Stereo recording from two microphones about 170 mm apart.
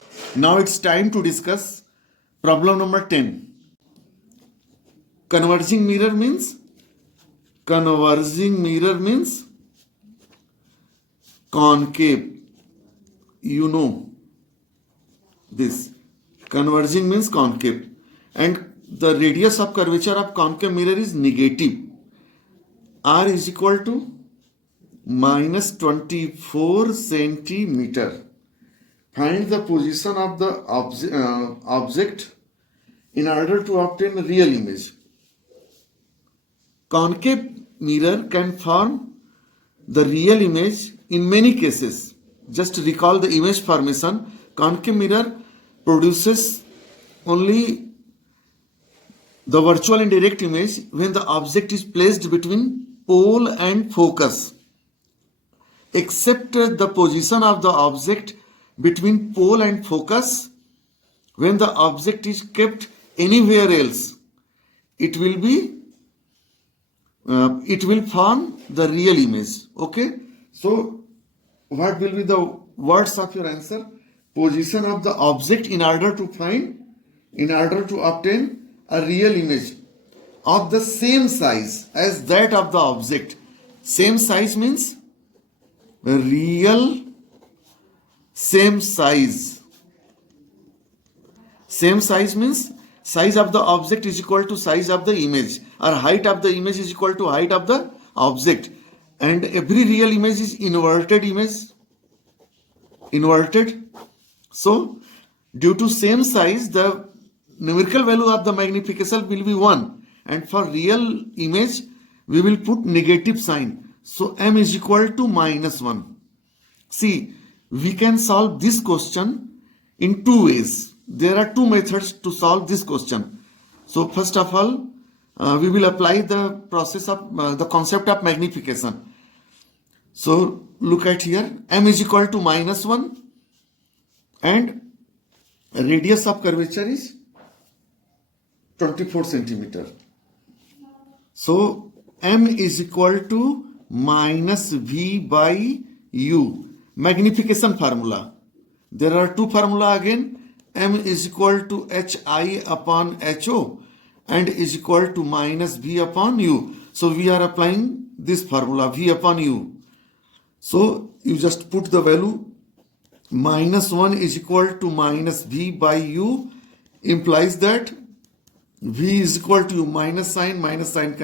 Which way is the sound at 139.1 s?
45° left (ahead or behind).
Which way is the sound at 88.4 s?
45° left (ahead or behind).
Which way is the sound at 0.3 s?
45° left (ahead or behind).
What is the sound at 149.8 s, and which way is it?
Speech, 45° left (ahead or behind).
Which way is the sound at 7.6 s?
40° left (ahead or behind).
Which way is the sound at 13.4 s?
45° left (ahead or behind).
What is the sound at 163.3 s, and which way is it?
Speech, 50° left (ahead or behind).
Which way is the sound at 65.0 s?
40° left (ahead or behind).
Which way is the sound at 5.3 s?
45° left (ahead or behind).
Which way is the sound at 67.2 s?
40° left (ahead or behind).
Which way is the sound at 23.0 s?
45° left (ahead or behind).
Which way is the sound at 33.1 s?
45° left (ahead or behind).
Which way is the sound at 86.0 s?
45° left (ahead or behind).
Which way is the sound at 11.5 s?
40° left (ahead or behind).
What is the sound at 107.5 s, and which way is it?
A man's voice, 40° left (ahead or behind).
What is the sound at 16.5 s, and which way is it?
A man's voice, 45° left (ahead or behind).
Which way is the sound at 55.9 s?
35° left (ahead or behind).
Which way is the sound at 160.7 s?
50° left (ahead or behind).